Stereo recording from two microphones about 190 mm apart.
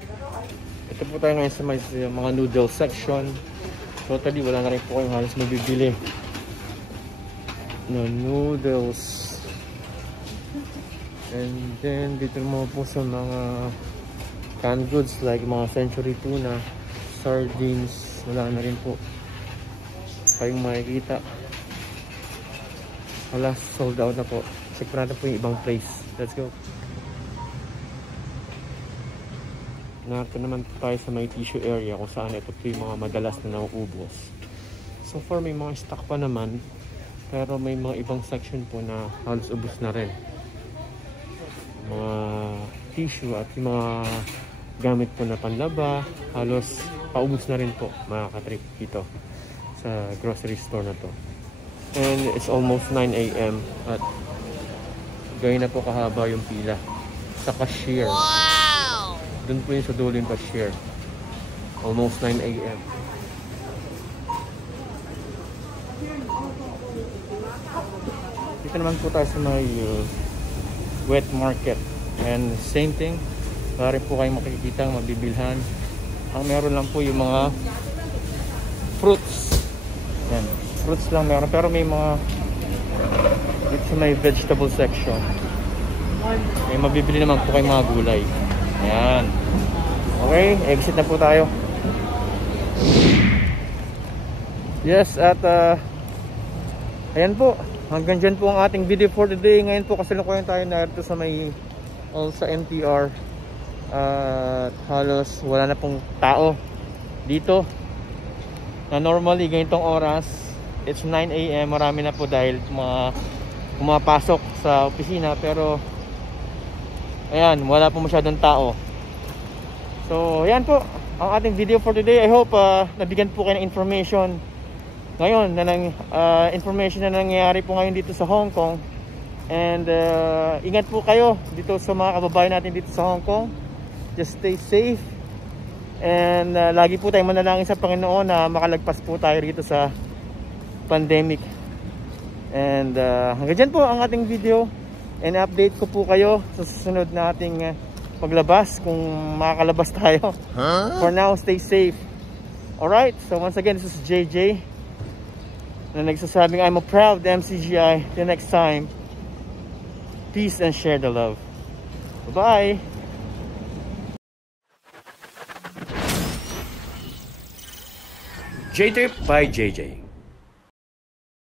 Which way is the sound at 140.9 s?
10° right (ahead or behind).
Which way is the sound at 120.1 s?
10° right (ahead or behind).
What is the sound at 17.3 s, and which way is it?
Speech, 20° right (ahead or behind).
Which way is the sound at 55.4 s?
Centre (ahead or behind).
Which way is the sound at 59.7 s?
5° left (ahead or behind).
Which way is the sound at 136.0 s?
10° right (ahead or behind).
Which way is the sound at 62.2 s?
5° left (ahead or behind).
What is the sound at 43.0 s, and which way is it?
Speech, 10° left (ahead or behind).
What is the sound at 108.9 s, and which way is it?
Speech, 5° right (ahead or behind).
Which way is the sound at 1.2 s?
5° right (ahead or behind).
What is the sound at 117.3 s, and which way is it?
Speech, 5° left (ahead or behind).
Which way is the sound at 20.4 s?
5° right (ahead or behind).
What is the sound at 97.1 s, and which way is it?
Speech, 15° right (ahead or behind).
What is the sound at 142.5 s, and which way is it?
Speech, 10° right (ahead or behind).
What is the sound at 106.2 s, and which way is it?
Speech, 5° right (ahead or behind).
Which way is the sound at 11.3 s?
20° right (ahead or behind).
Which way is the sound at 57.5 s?
5° left (ahead or behind).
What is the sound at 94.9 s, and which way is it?
Speech, 10° right (ahead or behind).